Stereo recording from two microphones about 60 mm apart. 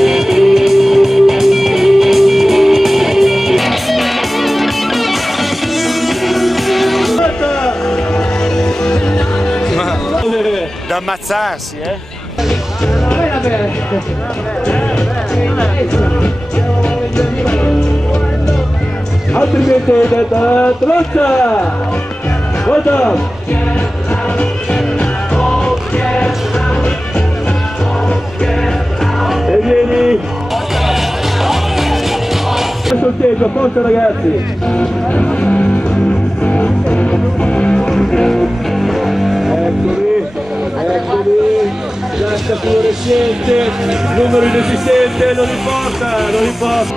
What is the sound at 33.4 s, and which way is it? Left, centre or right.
Music, centre.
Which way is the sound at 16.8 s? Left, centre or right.
Centre.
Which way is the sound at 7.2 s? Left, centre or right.
Centre.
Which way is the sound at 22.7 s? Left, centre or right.
Left.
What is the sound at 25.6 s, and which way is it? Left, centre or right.
Music, centre.